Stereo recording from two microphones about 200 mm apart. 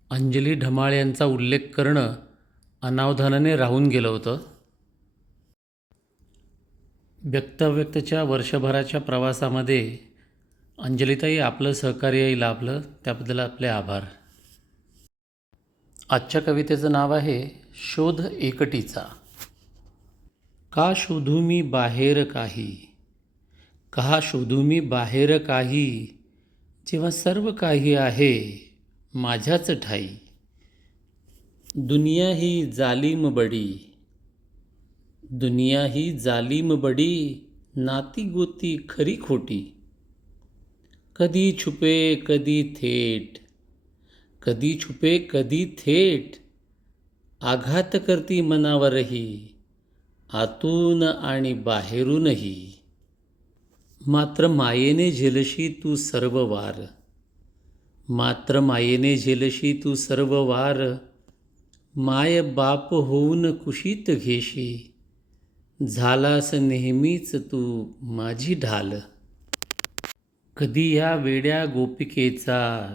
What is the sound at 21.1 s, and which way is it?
Speech, 10° left (ahead or behind).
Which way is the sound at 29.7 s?
40° left (ahead or behind).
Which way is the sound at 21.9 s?
40° left (ahead or behind).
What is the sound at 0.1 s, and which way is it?
Speech, 5° left (ahead or behind).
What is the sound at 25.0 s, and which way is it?
A man's voice, 40° left (ahead or behind).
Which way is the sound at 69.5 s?
40° right (ahead or behind).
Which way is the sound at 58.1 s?
Centre (ahead or behind).